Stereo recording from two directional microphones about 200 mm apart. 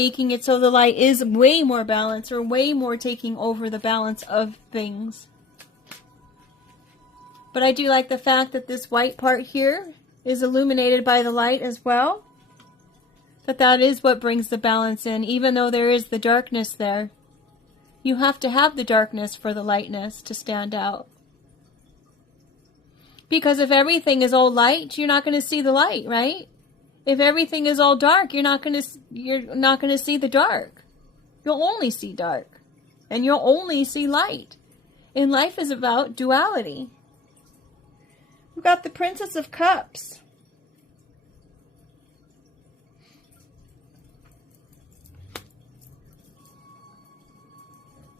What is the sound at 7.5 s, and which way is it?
A woman's voice, 25° left (ahead or behind).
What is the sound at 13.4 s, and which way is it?
A woman's voice, 20° left (ahead or behind).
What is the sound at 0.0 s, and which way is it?
A woman's voice, 20° left (ahead or behind).